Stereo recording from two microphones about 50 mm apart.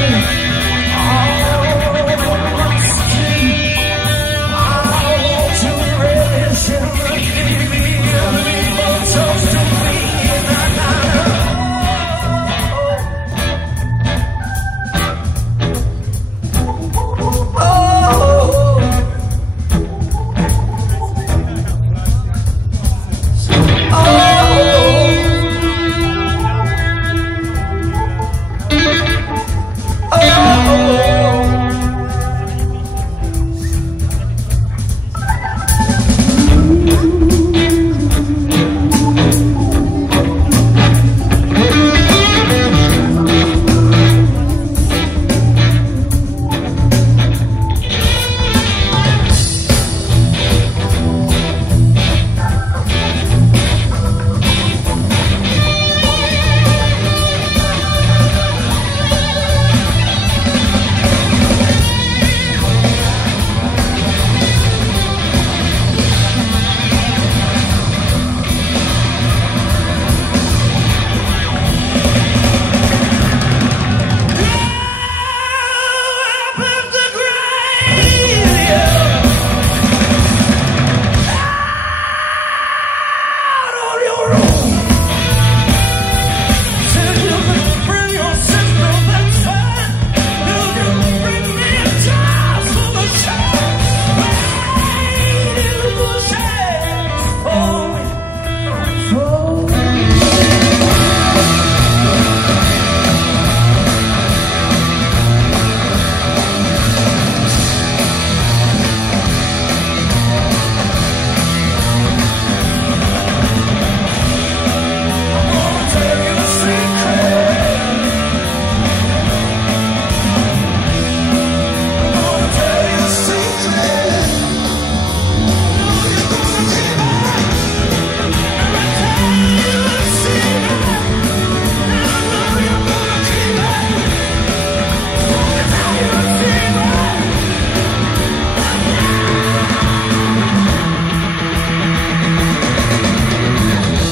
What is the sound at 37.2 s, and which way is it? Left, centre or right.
Music, right.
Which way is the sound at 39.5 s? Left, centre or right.
Right.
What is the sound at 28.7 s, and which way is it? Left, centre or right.
Music, right.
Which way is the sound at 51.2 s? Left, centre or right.
Right.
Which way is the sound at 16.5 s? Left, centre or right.
Right.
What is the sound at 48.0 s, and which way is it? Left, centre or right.
Music, right.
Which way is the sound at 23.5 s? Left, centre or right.
Right.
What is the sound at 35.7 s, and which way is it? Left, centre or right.
Drum, right.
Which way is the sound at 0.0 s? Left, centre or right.
Right.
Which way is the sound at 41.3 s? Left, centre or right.
Right.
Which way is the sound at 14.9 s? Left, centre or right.
Right.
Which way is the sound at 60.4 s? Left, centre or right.
Right.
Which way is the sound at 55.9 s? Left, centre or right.
Right.